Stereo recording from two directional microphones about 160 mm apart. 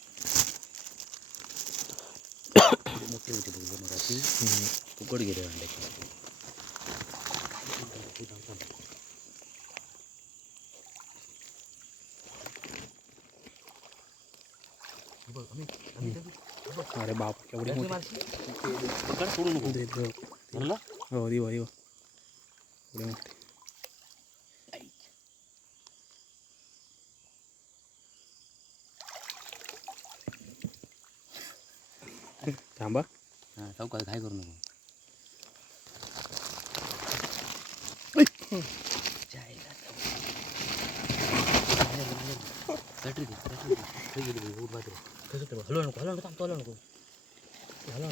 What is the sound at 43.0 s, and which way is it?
Speech, centre (ahead or behind).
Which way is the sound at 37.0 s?
Centre (ahead or behind).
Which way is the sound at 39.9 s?
60° left (ahead or behind).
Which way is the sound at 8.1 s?
65° left (ahead or behind).